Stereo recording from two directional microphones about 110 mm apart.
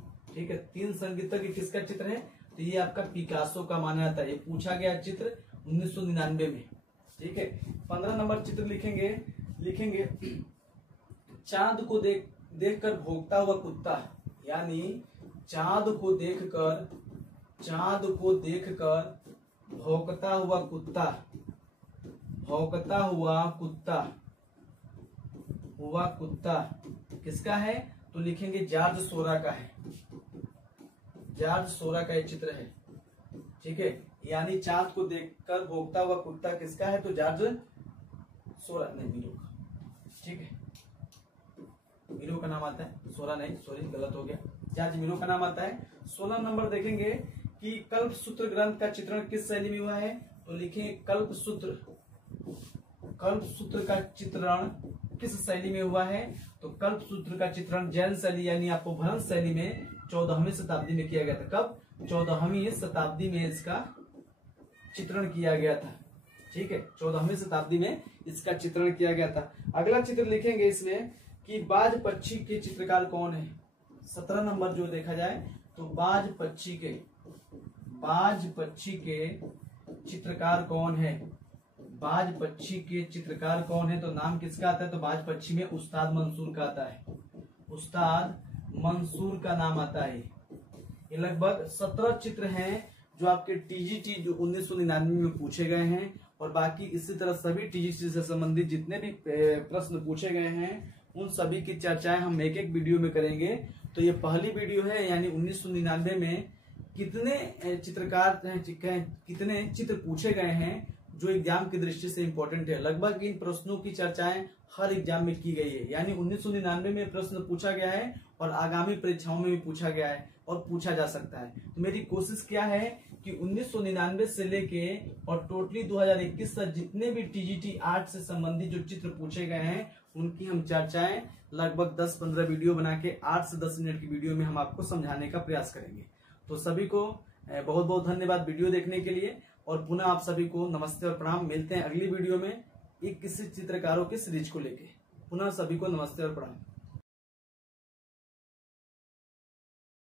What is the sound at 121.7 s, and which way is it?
A man's voice, 25° left (ahead or behind).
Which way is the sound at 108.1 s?
30° left (ahead or behind).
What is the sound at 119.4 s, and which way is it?
A man's voice, 30° left (ahead or behind).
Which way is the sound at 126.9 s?
Centre (ahead or behind).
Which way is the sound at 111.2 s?
30° left (ahead or behind).